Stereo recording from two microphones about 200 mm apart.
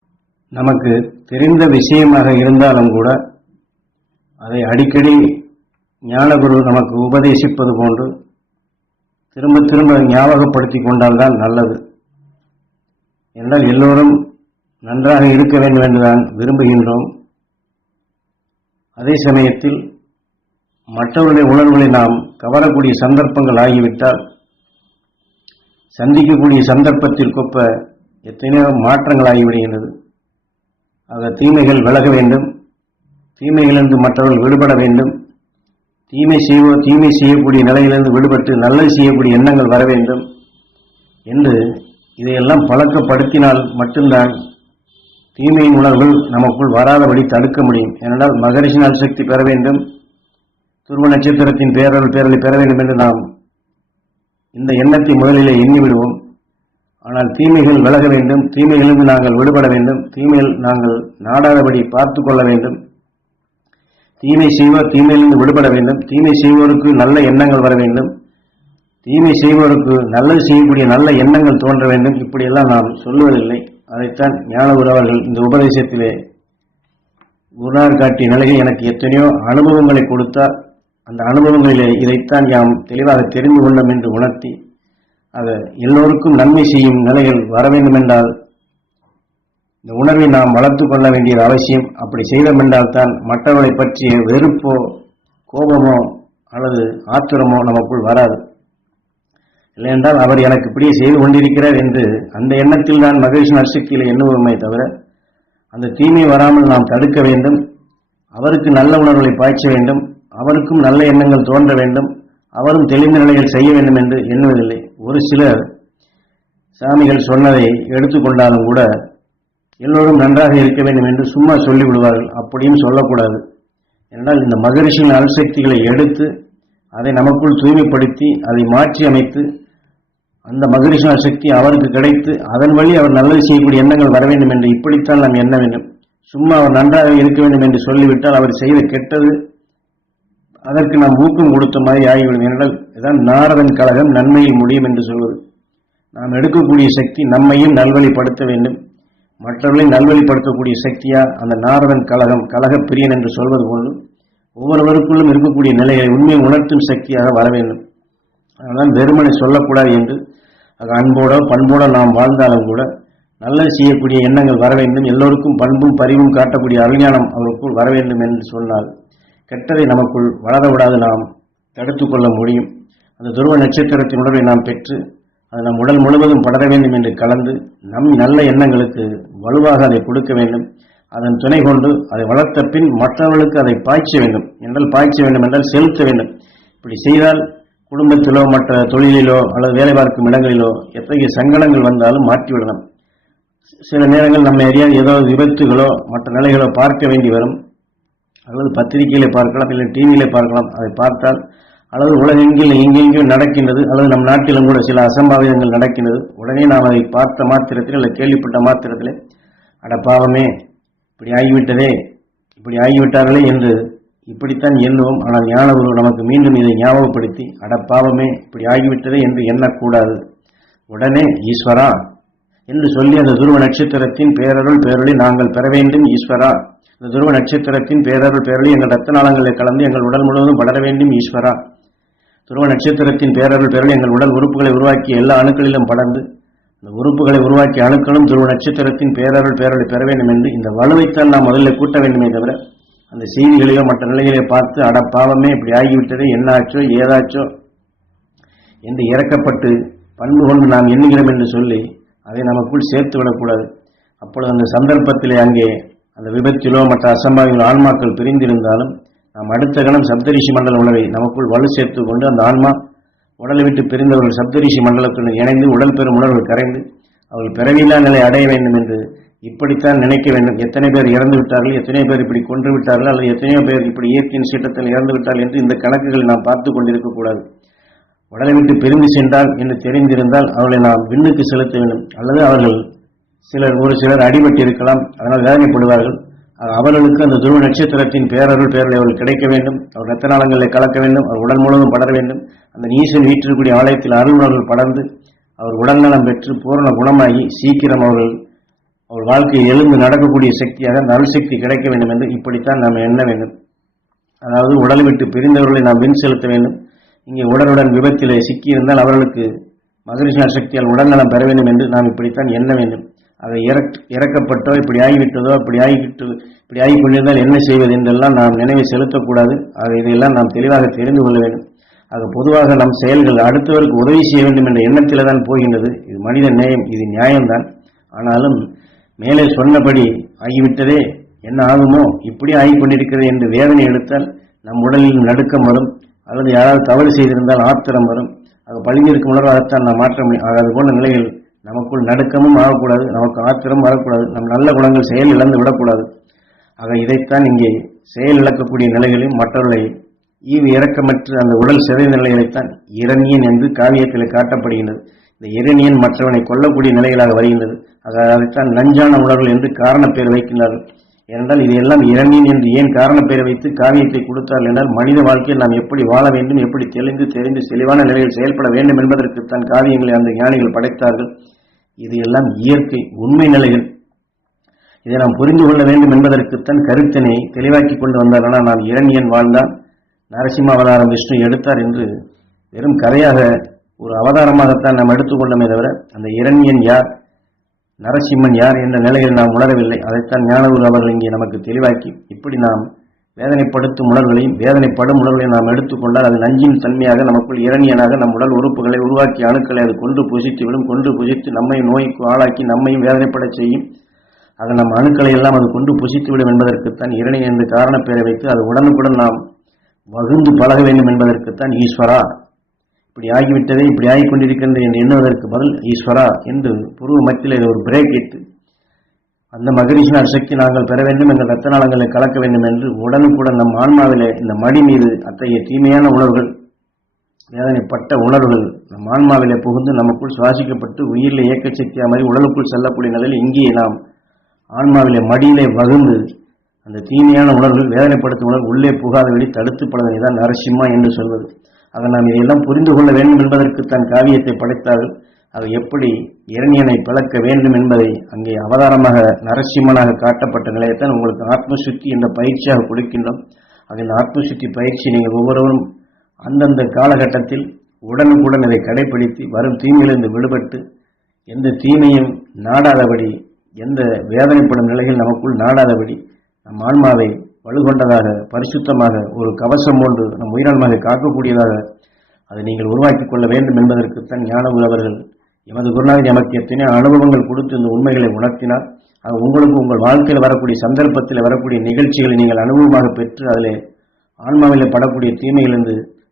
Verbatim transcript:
நமக்கு தெரிந்த விஷயமாக இருந்தாலும் கூட அதை அடிக்கடி ஞானகுரு நமக்கு உபதேசிப்பது போன்று திரும்ப திரும்ப ஞாபகப்படுத்தி கொண்டால்தான் நல்லது. என்றால் எல்லோரும் நன்றாக இருக்க வேண்டும் என்றுதான் விரும்புகின்றோம். அதே சமயத்தில் மற்றவர்களுடைய உணர்வுகளை நாம் கவரக்கூடிய சந்தர்ப்பங்கள் ஆகிவிட்டால் சந்திக்கக்கூடிய சந்தர்ப்பத்திற்கொப்ப எத்தனையோ மாற்றங்கள் ஆகிவிடுகின்றது. ஆக தீமைகள் விலக வேண்டும், தீமைகளிலிருந்து மற்றவர்கள் விடுபட வேண்டும், தீமை செய்வோ தீமை செய்யக்கூடிய நிலையிலிருந்து விடுபட்டு நல்லது செய்யக்கூடிய எண்ணங்கள் வர வேண்டும் என்று இதையெல்லாம் பழக்கப்படுத்தினால் மட்டும்தான் தீமையின் உணர்வுகள் நமக்குள் வராதபடி தடுக்க முடியும். ஏனென்றால் மகரிஷி நல்சக்தி பெற வேண்டும், துருவ நட்சத்திரத்தின் பேரல் பேரலை பெற வேண்டும் என்று நாம் இந்த எண்ணத்தை முதலிலே எண்ணிவிடுவோம். ஆனால் தீமைகள் விலக வேண்டும், தீமைகளிலிருந்து நாங்கள் விடுபட வேண்டும், தீமைகள் நாங்கள் நாடாதபடி பார்த்து கொள்ள வேண்டும், தீமை செய்வோர் தீமையிலிருந்து விடுபட வேண்டும், தீமை செய்வோருக்கு நல்ல எண்ணங்கள் வர வேண்டும், தீமை செய்வோருக்கு நல்லது செய்யக்கூடிய நல்ல எண்ணங்கள் தோன்ற வேண்டும். இப்படியெல்லாம் நாம் சொல்லுவதில்லை. அதைத்தான் ஞானகுரு அவர்கள் இந்த உபதேசத்திலே குருநாதர் காட்டிய நிலையை எனக்கு எத்தனையோ அனுபவங்களை கொடுத்தார். அந்த அனுபவங்களிலே இதைத்தான் நாம் தெளிவாக தெரிந்து கொண்டோம் என்று உணர்த்தி ஆக எல்லோருக்கும் நன்மை செய்யும் நிலைகள் வர வேண்டும் என்றால் இந்த உணர்வை நாம் வளர்த்து கொள்ள வேண்டியது அவசியம். அப்படி செய்தோம் என்றால் தான் மற்றவர்களை பற்றிய வெறுப்போ கோபமோ அல்லது ஆத்திரமோ நமக்குள் வராது. இல்லையென்றால் அவர் எனக்கு இப்படியே செய்து கொண்டிருக்கிறார் என்று அந்த எண்ணத்தில் தான் மகரிஷி நற்சக்தியில் எண்ணுவோமே தவிர அந்த தீமை வராமல் நாம் தடுக்க வேண்டும். அவருக்கு நல்ல உணர்வுகளை பாய்ச்ச வேண்டும், அவருக்கும் நல்ல எண்ணங்கள் தோன்ற வேண்டும், அவரும் தெளிந்த நிலைகள் செய்ய வேண்டும் என்று எண்ணுவதில்லை. ஒரு சிலர் சாமிகள் சொன்னதை எடுத்துக்கொண்டாலும் கூட எல்லோரும் நன்றாக இருக்க வேண்டும் என்று சும்மா சொல்லிவிடுவார்கள். அப்படியும் சொல்லக்கூடாது. என்றால் இந்த மகரிஷியின் அருள்சக்திகளை எடுத்து அதை நமக்குள் தூய்மைப்படுத்தி அதை மாற்றி அமைத்து அந்த மகரிஷியின் சக்தி அவருக்கு கிடைத்து அதன் வழி அவர் நல்லது செய்யக்கூடிய எண்ணங்கள் வர வேண்டும் என்று இப்படித்தான் நாம் எண்ண வேண்டும். சும்மா அவர் நன்றாக இருக்க வேண்டும் என்று சொல்லிவிட்டால் அவர் செய்த கெட்டது அதற்கு நாம் ஊக்கம் கொடுத்த மாதிரி ஆகிவிடும். என்றால் இதான் நாரதன் கழகம் நன்மையில் முடியும் என்று சொல்வது. நாம் எடுக்கக்கூடிய சக்தி நம்மையும் நல்வழிப்படுத்த வேண்டும், மற்றவர்களை நல்வழிப்படுத்தக்கூடிய சக்தியா அந்த நாரதன் கழகம் கழக பிரியன் என்று சொல்வது போலும் ஒவ்வொருவருக்குள்ளும் இருக்கக்கூடிய நிலையை உண்மையை உணர்த்தும் சக்தியாக வர வேண்டும். அதனால் வெறுமனை சொல்லக்கூடாது என்று அன்போட பண்போட நாம் வாழ்ந்தாலும் கூட நல்லது செய்யக்கூடிய எண்ணங்கள் வர வேண்டும், எல்லோருக்கும் பண்பும் பரிவும் காட்டக்கூடிய அருஞானம் அவருக்குள் வர வேண்டும் என்று சொன்னால் கெட்டதை நமக்குள் வளர விடாது நாம் தடுத்து கொள்ள முடியும். அந்த துருவ நட்சத்திரத்தின் உணர்வை நாம் பெற்று அது நம் உடல் முழுவதும் படர வேண்டும் என்று கலந்து நம் நல்ல எண்ணங்களுக்கு வலுவாக அதை கொடுக்க வேண்டும். அதன் துணை கொண்டு அதை வளர்த்த பின் மற்றவர்களுக்கு அதை பாய்ச்ச வேண்டும். என்றால் பாய்ச்ச வேண்டும் என்றால் செலுத்த வேண்டும். இப்படி செய்தால் குடும்பத்திலோ மற்ற தொழிலிலோ அல்லது வேலை பார்க்கும் இடங்களிலோ எத்தகைய சங்கடங்கள் வந்தாலும் மாற்றிவிடலாம். சில நேரங்கள் நம்ம அறியாத ஏதோ விபத்துகளோ மற்ற நிலைகளோ பார்க்க வேண்டி வரும். அல்லது பத்திரிகையிலே பார்க்கலாம், இல்லை டிவியிலே பார்க்கலாம். அதை பார்த்தால் அல்லது உலகெங்கில் எங்கெங்கேயும் நடக்கின்றது அல்லது நம் நாட்டிலும் கூட சில அசம்பாவிதங்கள் நடக்கின்றது. உடனே நாம் அதை பார்த்த மாத்திரத்தில் இல்லை கேள்விப்பட்ட மாத்திரத்திலே அட பாவமே இப்படி ஆகிவிட்டதே, இப்படி ஆகிவிட்டார்களே என்று இப்படித்தான் எண்ணுவோம். ஆனால் ஞானகுரு நமக்கு மீண்டும் இதை ஞாபகப்படுத்தி அட பாவமே இப்படி ஆகிவிட்டதே என்று எண்ணக்கூடாது. உடனே ஈஸ்வரா என்று சொல்லி அந்த துருவ நட்சத்திரத்தின் பேரருள் பேரொளி நாங்கள் பெற வேண்டும். ஈஸ்வரா, இந்த துருவ நட்சத்திரத்தின் பேரருள் பேரொளி எங்கள் ரத்த நாளங்களில் கலந்து எங்கள் உடல் முழுவதும் படர வேண்டும். ஈஸ்வரா, துருவ நட்சத்திரத்தின் பேரருள் பேரொளி எங்கள் உடல் உறுப்புகளை உருவாக்கிய எல்லா அணுக்களிலும் படர்ந்து இந்த உறுப்புகளை உருவாக்கிய அணுக்களும் துருவ நட்சத்திரத்தின் பேரருள் பேரொளி பெற வேண்டும் என்று இந்த வலுவைத்தான் நாம் முதல்ல கூட்ட வேண்டுமே தவிர அந்த செய்திகளையோ மற்ற நிலைகளையோ பார்த்து அட பாவமே இப்படி ஆகிவிட்டது, என்ன ஆச்சோ ஏதாச்சோ என்று இறக்கப்பட்டு பண்பு கொண்டு நாம் எண்ணுகிறோம் என்று சொல்லி அதை நமக்குள் சேர்த்து விடக்கூடாது. அப்பொழுது அந்த சந்தர்ப்பத்திலே அங்கே அந்த விபத்திலோ மற்ற அசம்பாவிகளோ ஆன்மாக்கள் பிரிந்திருந்தாலும் நாம் அடுத்த கணம் சப்தரிஷி மண்டல உணவை நமக்குள் வலு சேர்த்து கொண்டு அந்த ஆன்மா உடலை விட்டு பிரிந்தவர்கள் சப்தரிஷி மண்டலத்துடன் இணைந்து உடல் பெறும் உணர்வு கரைந்து அவர்கள் பிறவில்லா நிலை அடைய வேண்டும் என்று இப்படித்தான் நினைக்க வேண்டும். எத்தனை பேர் இறந்து விட்டார்கள், எத்தனை பேர் இப்படி கொன்று விட்டார்கள், அல்லது எத்தனையோ பேர் இப்படி இயற்கையின் சீற்றத்தில் இறந்து விட்டார்கள் என்று இந்த கணக்குகளை நாம் பார்த்து கொண்டிருக்கக்கூடாது. உடலை விட்டு பிரிந்து சென்றால் என்று தெரிந்திருந்தால் அவர்களை நாம் விண்ணுக்கு செலுத்த வேண்டும். அல்லது அவர்கள் சிலர் ஒரு சிலர் அடிபட்டு இருக்கலாம், அதனால் வேதனைப்படுவார்கள். அவர்களுக்கு அந்த துருவ நட்சத்திரத்தின் பேரருள் பேரலை அவர்கள் கிடைக்க வேண்டும். அவர் இரத்த நாளங்களை கலக்க வேண்டும். அவர் உடல் முழுவதும் படர வேண்டும். அந்த ஈசன் வீற்றிருக்கூடிய ஆலயத்தில் அருள்வர்கள் படர்ந்து அவர் உடல்நலம் பெற்று பூரண குணமாகி சீக்கிரம் அவர்கள் அவர் வாழ்க்கையை எழுந்து நடக்கக்கூடிய சக்தியாக அந்த அருள் சக்தி கிடைக்க வேண்டும் என்று இப்படித்தான் நாம் எண்ண வேண்டும். அதாவது உடலை விட்டு பிரிந்தவர்களை நாம் விண் செலுத்த வேண்டும். இங்கே உடலுடன் விபத்திலே சிக்கியிருந்தால் அவர்களுக்கு மகரிஷியார் சக்தியால் உடல்நலம் பெற வேண்டும் என்று நாம் இப்படித்தான் எண்ண வேண்டும். அதை இறக் இறக்கப்பட்டோ இப்படி ஆகிவிட்டதோ இப்படி ஆகிவிட்டு இப்படி ஆகி கொண்டிருந்தால் என்ன செய்வது என்றெல்லாம் நாம் நினைவை செலுத்தக்கூடாது. ஆக இதையெல்லாம் நாம் தெளிவாக தெரிந்து கொள்ள வேண்டும். ஆக பொதுவாக நம் செயல்கள் அடுத்தவருக்கு உதவி செய்ய வேண்டும் என்ற எண்ணத்தில் தான் போகின்றது. இது மனித நேயம், இது நியாயம்தான். ஆனாலும் மேலே சொன்னபடி ஆகிவிட்டதே, என்ன ஆகுமோ, இப்படி ஆகி கொண்டிருக்கிறது என்று வேதனை எடுத்தால் நம் உடலில் நடுக்கம் வரும். அல்லது யாராவது தவறு செய்திருந்தால் ஆத்திரம் வரும். ஆக பழிஞ்சிருக்கும் உணர்வாகத்தான் நாம் மாற்ற முடியும். ஆக அது போன்ற நிலையில் நமக்குள் நடுக்கமும் ஆகக்கூடாது, நமக்கு ஆத்திரம் வரக்கூடாது, நம் நல்ல குணங்கள் செயல் இழந்து விடக்கூடாது. ஆக இதைத்தான் இங்கே செயல் இழக்கக்கூடிய நிலைகளையும் மற்றவர்களை ஈவு இறக்கமற்ற அந்த உடல் சிதைந்த நிலைகளைத்தான் இரணியன் என்று காவியத்தில் காட்டப்படுகின்றது. இந்த இரணியன் மற்றவனை கொல்லக்கூடிய நிலைகளாக வருகின்றது. அதைத்தான் நஞ்சான உணர்வுகள் என்று காரணப்பேர் வைக்கின்றார்கள். ஏனென்றால் இதையெல்லாம் இரணியன் என்று ஏன் காரணப்பேரை வைத்து காவியத்தை கொடுத்தார்கள் என்றால் மனித வாழ்க்கையில் நாம் எப்படி வாழ வேண்டும், எப்படி தெளிந்து தெரிந்து தெளிவான நிலையில் செயல்பட வேண்டும் என்பதற்குத்தான் காவியங்களை அந்த ஞானிகள் படைத்தார்கள். இது எல்லாம் இயற்கை உண்மை நிலைகள். இதை நாம் புரிந்து கொள்ள வேண்டும் என்பதற்குத்தான் கருத்தினை தெளிவாக்கி கொண்டு வந்தார். ஆனால் நாம் இரணியன் வாழ்ந்தான், நரசிம்ம அவதாரம் விஷ்ணு எடுத்தார் என்று வெறும் கதையாக ஒரு அவதாரமாகத்தான் நாம் எடுத்துக்கொண்டோமே தவிர அந்த இரணியன் யார், நரசிம்மன் யார் என்ற நிலையில் நாம் உணரவில்லை. அதைத்தான் ஞானகுரு அவர்கள் இங்கே நமக்கு தெளிவாக்கி இப்படி நாம் வேதனைப்படுத்தும் உணர்வுகளையும் வேதனைப்படும் உணர்வுகளையும் நாம் எடுத்துக்கொண்டால் அது நஞ்சின் தன்மையாக நமக்குள் இரணியனாக நம் உடல் உறுப்புகளை உருவாக்கி அணுக்களை அது கொன்று புசித்துவிடும். கொன்று புசித்து நம்மை நோய்க்கு ஆளாக்கி நம்மையும் வேதனைப்பட செய்யும். அது நம் அணுக்களை எல்லாம் அது கொண்டு புசித்துவிடும் என்பதற்குத்தான் இரணியன் என்று காரணப்பேரை வைத்து அது உடனுக்குடன் நாம் வகுந்து பழக வேண்டும் என்பதற்குத்தான் ஈஸ்வரா இப்படி ஆகிவிட்டதே, இப்படி ஆகிக் கொண்டிருக்கின்றது என்று எண்ணுவதற்கு பதில் ஈஸ்வரா என்று புருவ மத்தியில் ஒரு பிரேக் இட்டு அந்த மகரிஷின் சக்தி நாங்கள் பெற வேண்டும், எங்கள் ரத்த நாளங்களை கலக்க வேண்டும் என்று உடனுக்குடன் நம் ஆன்மாவிலே இந்த மடி மீது அத்தகைய தீமையான உணர்வுகள் வேதனைப்பட்ட உணர்வுகள் நம் ஆன்மாவிலே புகுந்து நமக்குள் சுவாசிக்கப்பட்டு உயிரிலே இயக்க சக்தியாக மாதிரி உடலுக்குள் செல்லக்கூடிய நிலையில் இங்கே நாம் ஆன்மாவிலே மடியிலே வகுந்து அந்த தீமையான உணர்வுகள் வேதனைப்படுத்தும் உணர்வு உள்ளே புகாதபடி தடுத்துப்படுவதை தான் நரசிம்மா என்று சொல்வது. அதை நாம் இதையெல்லாம் புரிந்து கொள்ள வேண்டும் என்பதற்கு தான் காவியத்தை படைத்தார்கள். அது எப்படி இரணியனை பழக்க வேண்டும் என்பதை அங்கே அவதாரமாக நரசிம்மனாக காட்டப்பட்ட நிலையத்தான் உங்களுக்கு ஆத்மசுத்தி என்ற பயிற்சியாக கொடுக்கின்றோம். அதில் ஆத்மசுத்தி பயிற்சி நீங்கள் ஒவ்வொருவரும் அந்தந்த காலகட்டத்தில் உடனுக்குடன் இதை கடைபிடித்து வரும் தீமையிலிருந்து விடுபட்டு எந்த தீமையும் நாடாதபடி, எந்த வேதனைப்படும் நிலையில் நமக்குள் நாடாதபடி நம் ஆன்மாவை வலுகொண்டதாக பரிசுத்தமாக ஒரு கவசம் போன்று நம் உயிரான்மாவை காக்கக்கூடியதாக அதை நீங்கள் உருவாக்கிக் கொள்ள வேண்டும் என்பதற்குத்தான் ஞானகுரு அவர்கள் எமது குருநாதன் எமக்கு எத்தனை அனுபவங்கள் கொடுத்து இந்த உண்மைகளை உணர்த்தினார். அது உங்களுக்கு உங்கள் வாழ்க்கையில் வரக்கூடிய சந்தர்ப்பத்தில் வரக்கூடிய நிகழ்ச்சிகளை நீங்கள் அனுபவமாக பெற்று அதில் ஆன்மாவிலே படக்கூடிய தீமையிலிருந்து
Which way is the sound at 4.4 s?
10° right (ahead or behind).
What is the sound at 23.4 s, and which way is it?
A man's voice, 15° right (ahead or behind).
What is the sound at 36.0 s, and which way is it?
A man's voice, 10° right (ahead or behind).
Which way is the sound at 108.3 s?
10° right (ahead or behind).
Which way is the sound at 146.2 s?
15° right (ahead or behind).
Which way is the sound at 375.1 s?
5° right (ahead or behind).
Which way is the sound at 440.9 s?
20° right (ahead or behind).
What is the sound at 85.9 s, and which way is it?
A man's voice, 15° right (ahead or behind).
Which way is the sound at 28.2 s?
15° right (ahead or behind).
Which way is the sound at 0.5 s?
10° right (ahead or behind).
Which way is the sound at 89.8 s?
15° right (ahead or behind).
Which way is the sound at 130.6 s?
10° right (ahead or behind).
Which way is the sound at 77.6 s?
15° right (ahead or behind).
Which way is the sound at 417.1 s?
Centre (ahead or behind).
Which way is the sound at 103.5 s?
10° right (ahead or behind).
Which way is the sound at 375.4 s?
15° right (ahead or behind).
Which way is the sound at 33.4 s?
15° right (ahead or behind).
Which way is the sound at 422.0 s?
10° right (ahead or behind).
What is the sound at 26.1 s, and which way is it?
A man's voice, 10° right (ahead or behind).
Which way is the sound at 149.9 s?
10° right (ahead or behind).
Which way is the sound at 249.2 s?
10° right (ahead or behind).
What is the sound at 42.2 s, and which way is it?
A man's voice, 10° right (ahead or behind).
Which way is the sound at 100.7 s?
5° right (ahead or behind).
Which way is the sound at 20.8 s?
10° right (ahead or behind).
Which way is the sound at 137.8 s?
15° right (ahead or behind).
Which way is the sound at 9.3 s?
10° right (ahead or behind).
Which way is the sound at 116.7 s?
20° right (ahead or behind).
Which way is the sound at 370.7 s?
10° right (ahead or behind).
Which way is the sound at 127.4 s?
15° right (ahead or behind).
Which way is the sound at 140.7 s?
15° right (ahead or behind).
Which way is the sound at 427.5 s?
10° right (ahead or behind).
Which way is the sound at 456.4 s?
15° right (ahead or behind).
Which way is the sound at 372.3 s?
10° right (ahead or behind).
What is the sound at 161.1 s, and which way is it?
A man's voice, 15° right (ahead or behind).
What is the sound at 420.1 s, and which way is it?
A man's voice, 10° right (ahead or behind).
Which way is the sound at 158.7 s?
15° right (ahead or behind).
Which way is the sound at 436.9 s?
10° right (ahead or behind).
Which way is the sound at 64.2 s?
10° right (ahead or behind).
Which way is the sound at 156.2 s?
15° right (ahead or behind).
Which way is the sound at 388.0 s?
10° right (ahead or behind).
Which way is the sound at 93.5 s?
15° right (ahead or behind).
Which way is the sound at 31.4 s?
15° right (ahead or behind).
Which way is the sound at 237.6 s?
15° right (ahead or behind).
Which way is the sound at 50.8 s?
10° right (ahead or behind).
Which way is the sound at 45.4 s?
15° right (ahead or behind).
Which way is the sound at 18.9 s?
15° right (ahead or behind).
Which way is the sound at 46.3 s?
10° right (ahead or behind).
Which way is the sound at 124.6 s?
15° right (ahead or behind).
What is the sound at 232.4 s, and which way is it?
A man's voice, 10° right (ahead or behind).